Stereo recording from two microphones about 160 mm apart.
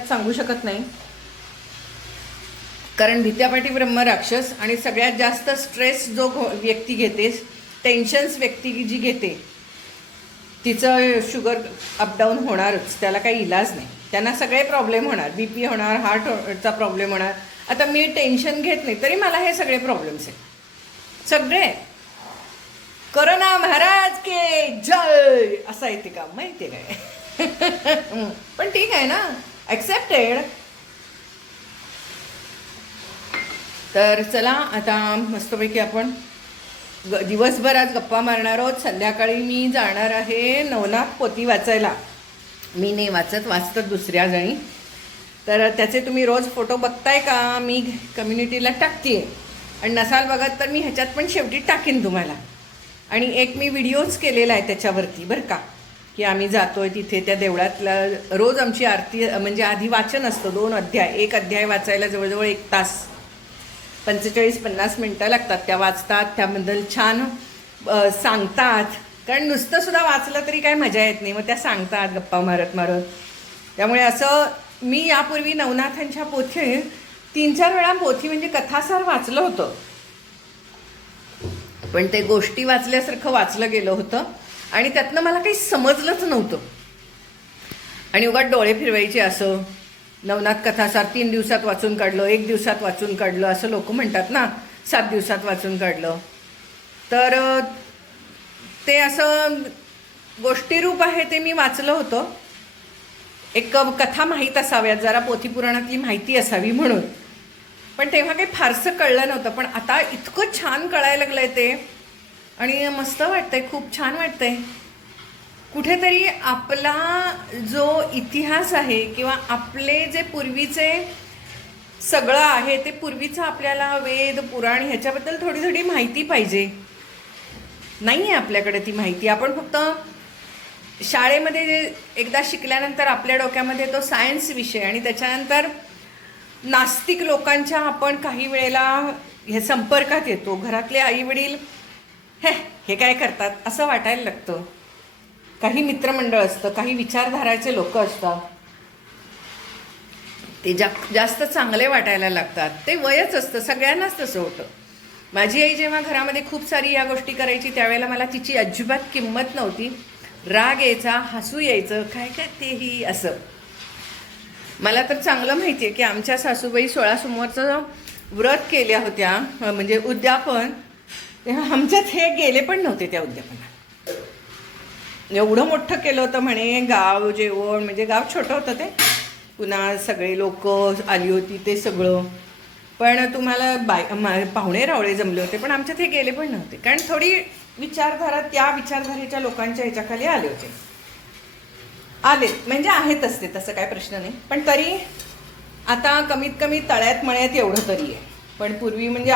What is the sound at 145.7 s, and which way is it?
A woman's voice, 15° right (ahead or behind).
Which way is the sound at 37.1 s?
15° right (ahead or behind).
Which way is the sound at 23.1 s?
15° right (ahead or behind).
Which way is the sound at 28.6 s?
15° right (ahead or behind).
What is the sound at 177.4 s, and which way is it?
Speech, 15° right (ahead or behind).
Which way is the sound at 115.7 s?
20° right (ahead or behind).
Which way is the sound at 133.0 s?
15° right (ahead or behind).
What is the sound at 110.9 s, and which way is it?
A woman's voice, 15° right (ahead or behind).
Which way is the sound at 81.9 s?
20° right (ahead or behind).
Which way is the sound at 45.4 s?
15° right (ahead or behind).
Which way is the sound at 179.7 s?
15° right (ahead or behind).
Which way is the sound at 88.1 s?
10° right (ahead or behind).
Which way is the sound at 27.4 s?
15° right (ahead or behind).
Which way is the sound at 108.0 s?
15° right (ahead or behind).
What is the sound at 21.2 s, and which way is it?
Speech, 15° right (ahead or behind).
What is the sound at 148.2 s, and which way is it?
A woman's voice, 30° right (ahead or behind).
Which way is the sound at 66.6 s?
20° right (ahead or behind).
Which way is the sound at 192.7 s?
15° right (ahead or behind).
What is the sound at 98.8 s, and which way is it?
A woman's voice, 15° right (ahead or behind).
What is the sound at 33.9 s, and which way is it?
Speech, 20° right (ahead or behind).